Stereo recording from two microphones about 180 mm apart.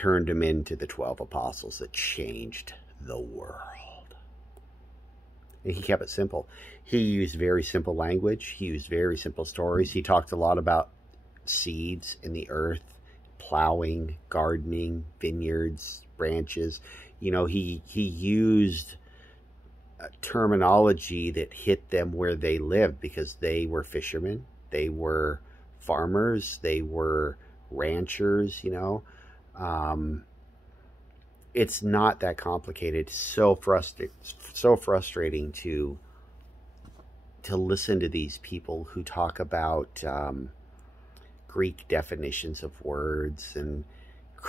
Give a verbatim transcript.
turned them into the twelve apostles that changed the world. And he kept it simple. He used very simple language. He used very simple stories. He talked a lot about seeds in the earth, plowing, gardening, vineyards, branches. You know, he, he used a terminology that hit them where they lived, because they were fishermen, they were farmers, they were ranchers, you know. Um, it's not that complicated. It's so frustrating, so frustrating to, to listen to these people who talk about um, Greek definitions of words and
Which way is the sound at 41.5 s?
10° left (ahead or behind).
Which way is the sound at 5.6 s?
15° left (ahead or behind).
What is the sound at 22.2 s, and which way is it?
Speech, 10° left (ahead or behind).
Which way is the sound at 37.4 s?
15° left (ahead or behind).